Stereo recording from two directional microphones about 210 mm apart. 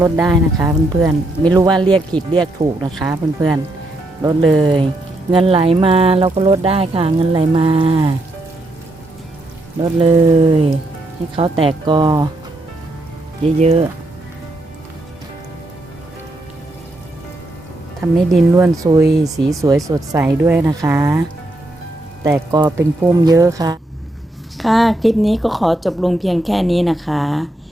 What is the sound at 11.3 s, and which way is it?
Speech, 25° right (ahead or behind).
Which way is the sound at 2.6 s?
30° right (ahead or behind).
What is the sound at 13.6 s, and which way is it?
Speech, 30° right (ahead or behind).